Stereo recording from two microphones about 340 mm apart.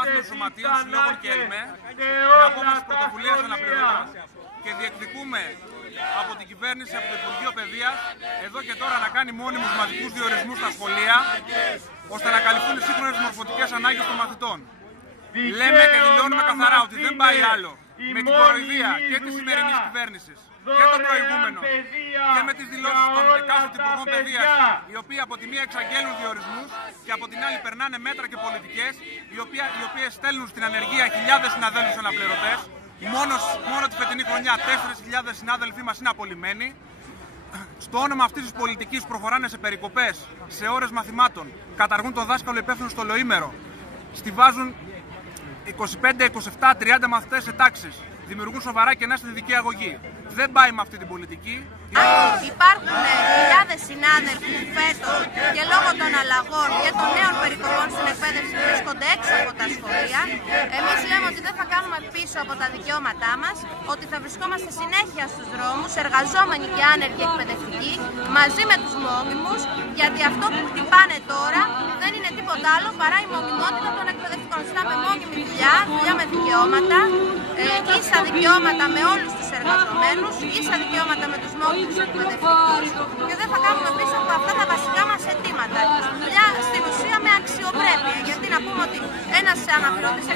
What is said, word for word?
των σωματείων, συλλόγων και ΕΛΜΕ, ένα απόφαση πρωτοβουλίας αναπληρωτών και διεκδικούμε από την κυβέρνηση, από το Υπουργείο Παιδείας, εδώ και τώρα να κάνει μόνιμους μαζικούς διορισμούς στα σχολεία, ώστε να καλυφθούν οι σύγχρονες μορφωτικές ανάγκες των μαθητών. Λέμε και δηλώνουμε καθαρά ότι δεν πάει άλλο με την κοροϊδία και της σημερινής κυβέρνησης και των προηγούμενων και με τις δηλώσεις των εκάστοτε υπουργών παιδείας, οι οποίοι από τη μία εξαγγέλνουν διορισμούς και από την άλλη περνάνε μέτρα και πολιτικές, οι, οποία, οι οποίες στέλνουν στην ανεργία χιλιάδες συναδέλφους αναπληρωτές. Μόνο, μόνο τη φετινή χρονιά τέσσερις χιλιάδες συνάδελφοί μας είναι απολυμμένοι. Στο όνομα αυτής της πολιτικής προχωράνε σε περικοπές, σε ώρες μαθημάτων, καταργούν το δάσκαλο υπεύθυνο στο ολοήμερο, στιβάζουν είκοσι πέντε, είκοσι επτά, τριάντα μαθητές σε τάξεις, δημιουργούν σοβαρά κενά στην ειδική αγωγή. Δεν πάει με αυτή την πολιτική. Υπάρχουν χιλιάδες συνάδελφοι φέτος και λόγω των αλλαγών και των νέων περικοπών στην εκπαίδευση βρίσκονται έξω από τα σχολεία. Εμείς λέμε ότι δεν θα κάνουμε πίσω από τα δικαιώματά μας, ότι θα βρισκόμαστε συνέχεια στους δρόμους, εργαζόμενοι και άνεργοι εκπαιδευτικοί, μαζί με τους μόνιμους, γιατί αυτό που χτυπάνε τώρα δεν είναι τίποτα άλλο παρά η μονιμότητα των εκπαιδευτικών. Ζητάμε μόνιμη δουλειά, δουλειά με δικαιώματα, ε, ίσα δικαιώματα με όλους τους εργαζομένους, ίσα δικαιώματα με τους μόνιμους εκπαιδευτικούς και δεν θα κάνουμε πίσω από αυτά τα βασικά μας αιτήματα. Δουλειά στην ουσία με αξιοπρέπεια, γιατί να πούμε ότι ένας αναπληρωτής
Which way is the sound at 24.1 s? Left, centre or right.
Centre.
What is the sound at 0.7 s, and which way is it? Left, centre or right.
A man's voice, centre.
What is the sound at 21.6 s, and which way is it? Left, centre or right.
A man's voice, centre.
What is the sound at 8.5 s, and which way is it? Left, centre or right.
Speech, centre.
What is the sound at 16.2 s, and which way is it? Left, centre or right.
Speech, centre.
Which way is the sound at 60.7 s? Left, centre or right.
Centre.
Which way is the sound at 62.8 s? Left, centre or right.
Centre.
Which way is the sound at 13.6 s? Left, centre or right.
Centre.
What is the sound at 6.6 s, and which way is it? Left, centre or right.
Speech, centre.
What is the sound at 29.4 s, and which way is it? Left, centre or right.
A man's voice, centre.